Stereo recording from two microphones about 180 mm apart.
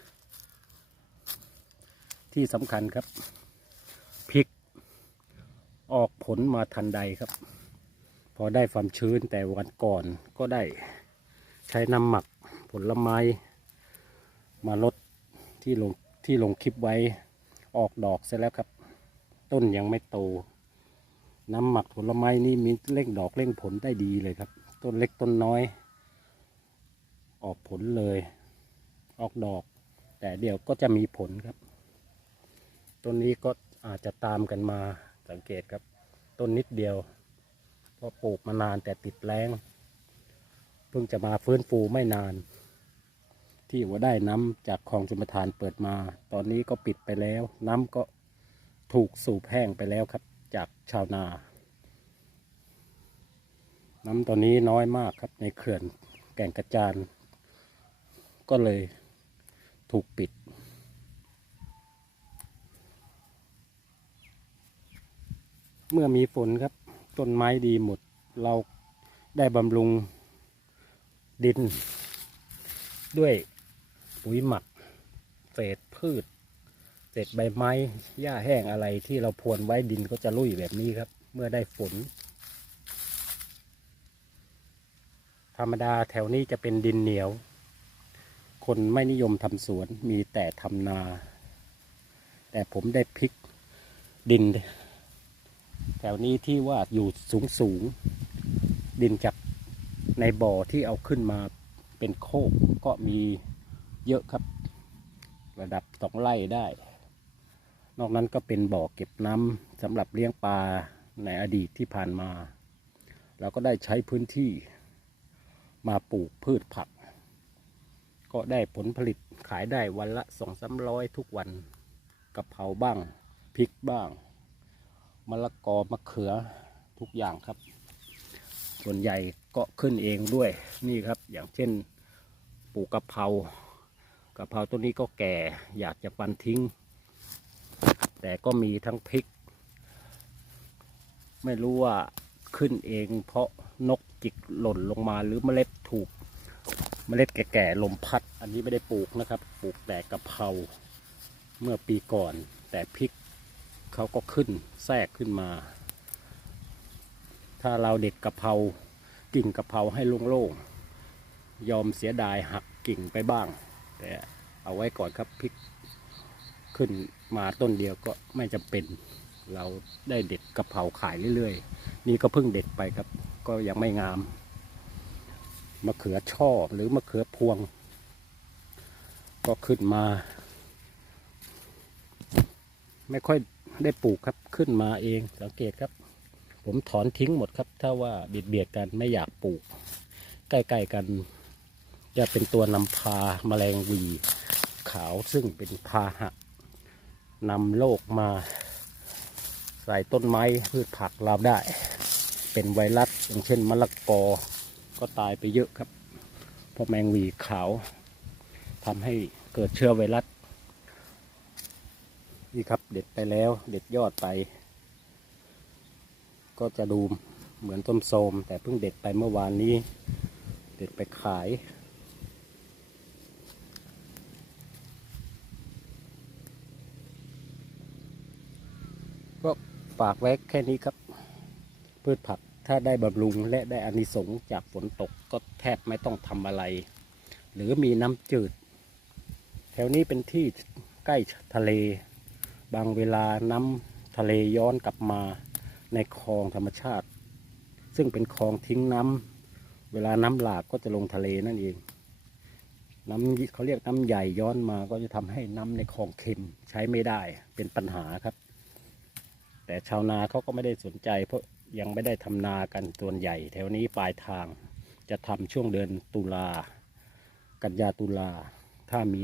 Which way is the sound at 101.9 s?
30° right (ahead or behind).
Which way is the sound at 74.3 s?
15° right (ahead or behind).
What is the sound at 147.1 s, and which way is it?
Speech, 15° right (ahead or behind).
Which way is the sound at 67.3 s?
15° right (ahead or behind).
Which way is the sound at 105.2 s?
15° right (ahead or behind).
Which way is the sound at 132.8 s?
10° right (ahead or behind).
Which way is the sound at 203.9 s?
40° right (ahead or behind).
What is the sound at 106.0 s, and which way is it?
Speech, 25° right (ahead or behind).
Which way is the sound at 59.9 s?
25° right (ahead or behind).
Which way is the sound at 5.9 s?
15° right (ahead or behind).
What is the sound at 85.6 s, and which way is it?
Speech, 15° right (ahead or behind).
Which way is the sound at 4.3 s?
10° right (ahead or behind).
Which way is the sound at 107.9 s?
15° right (ahead or behind).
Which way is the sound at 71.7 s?
Centre (ahead or behind).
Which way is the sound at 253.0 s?
15° right (ahead or behind).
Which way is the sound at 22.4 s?
15° right (ahead or behind).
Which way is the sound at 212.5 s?
15° right (ahead or behind).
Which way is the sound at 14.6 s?
20° right (ahead or behind).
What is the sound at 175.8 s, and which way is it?
Speech, 15° right (ahead or behind).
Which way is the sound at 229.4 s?
10° right (ahead or behind).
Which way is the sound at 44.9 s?
20° right (ahead or behind).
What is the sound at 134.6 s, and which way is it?
Speech, 10° right (ahead or behind).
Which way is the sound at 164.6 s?
15° right (ahead or behind).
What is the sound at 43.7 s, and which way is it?
Speech, 25° right (ahead or behind).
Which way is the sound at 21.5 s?
20° right (ahead or behind).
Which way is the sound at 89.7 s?
15° right (ahead or behind).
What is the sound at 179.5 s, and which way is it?
Speech, 20° right (ahead or behind).